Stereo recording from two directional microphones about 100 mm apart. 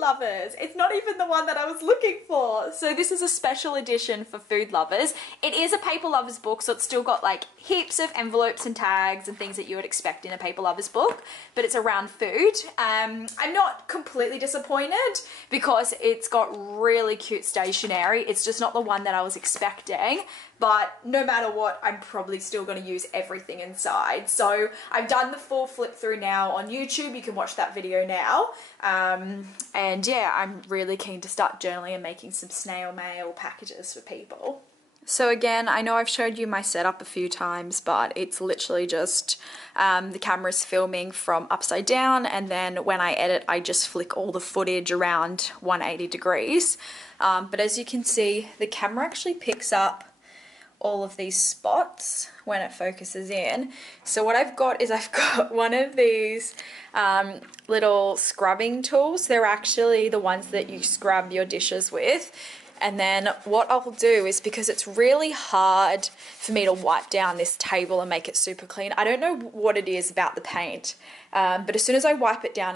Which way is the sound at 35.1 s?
Centre (ahead or behind).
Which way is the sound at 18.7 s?
10° right (ahead or behind).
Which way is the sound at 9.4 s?
40° left (ahead or behind).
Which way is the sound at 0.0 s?
30° left (ahead or behind).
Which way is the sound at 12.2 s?
40° left (ahead or behind).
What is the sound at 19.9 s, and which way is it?
A woman's voice, 45° left (ahead or behind).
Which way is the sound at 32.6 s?
35° left (ahead or behind).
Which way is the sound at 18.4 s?
40° left (ahead or behind).